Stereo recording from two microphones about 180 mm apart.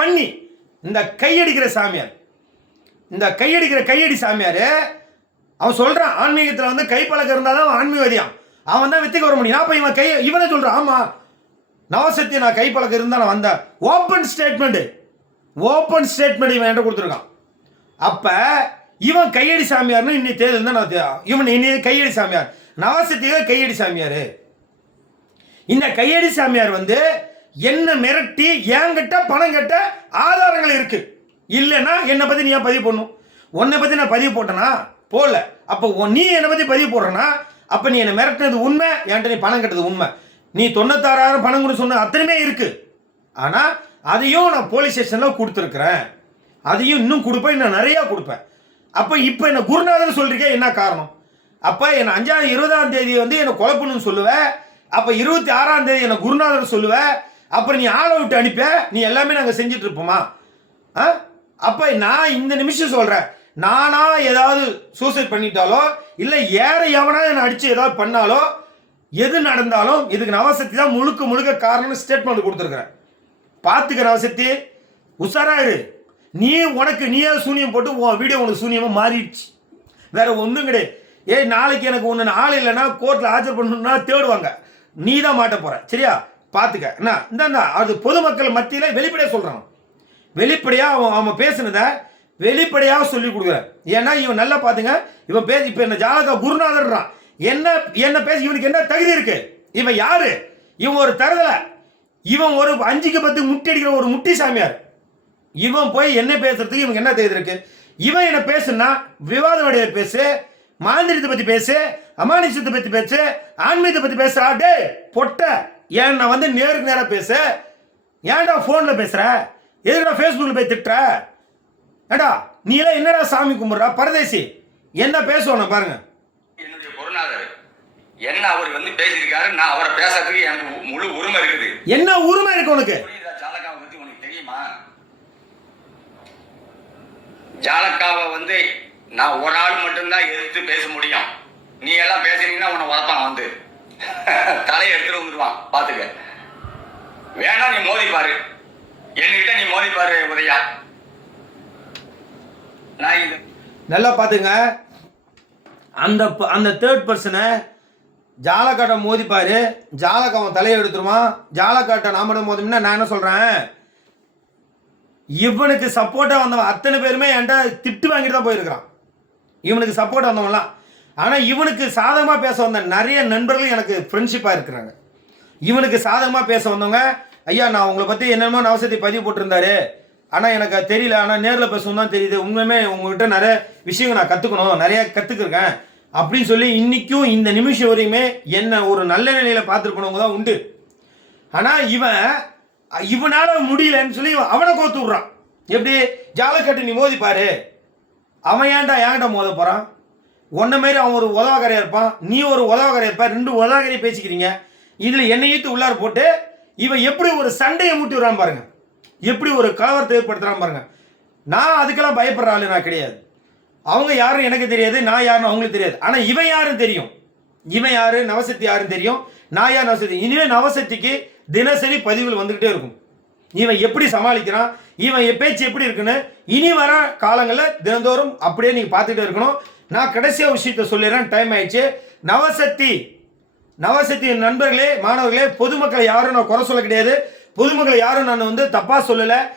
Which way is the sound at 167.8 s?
15° right (ahead or behind).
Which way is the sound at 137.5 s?
Centre (ahead or behind).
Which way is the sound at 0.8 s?
15° right (ahead or behind).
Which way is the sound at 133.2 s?
Centre (ahead or behind).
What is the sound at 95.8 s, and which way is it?
A man's voice, 15° right (ahead or behind).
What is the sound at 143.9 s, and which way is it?
A man's voice, 5° left (ahead or behind).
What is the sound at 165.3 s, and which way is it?
A man's voice, 15° right (ahead or behind).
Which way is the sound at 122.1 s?
15° right (ahead or behind).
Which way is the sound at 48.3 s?
15° right (ahead or behind).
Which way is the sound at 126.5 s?
10° left (ahead or behind).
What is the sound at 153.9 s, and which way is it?
A man's voice, 15° right (ahead or behind).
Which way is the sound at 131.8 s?
20° right (ahead or behind).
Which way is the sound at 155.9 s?
15° right (ahead or behind).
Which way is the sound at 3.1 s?
15° right (ahead or behind).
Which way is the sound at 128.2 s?
5° left (ahead or behind).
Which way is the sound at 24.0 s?
15° right (ahead or behind).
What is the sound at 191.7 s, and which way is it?
A man's voice, 15° right (ahead or behind).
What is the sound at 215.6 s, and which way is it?
Speech, 15° right (ahead or behind).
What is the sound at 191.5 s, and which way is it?
Quack, 15° right (ahead or behind).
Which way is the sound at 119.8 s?
15° right (ahead or behind).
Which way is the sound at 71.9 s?
20° right (ahead or behind).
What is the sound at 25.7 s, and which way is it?
Speech, 15° right (ahead or behind).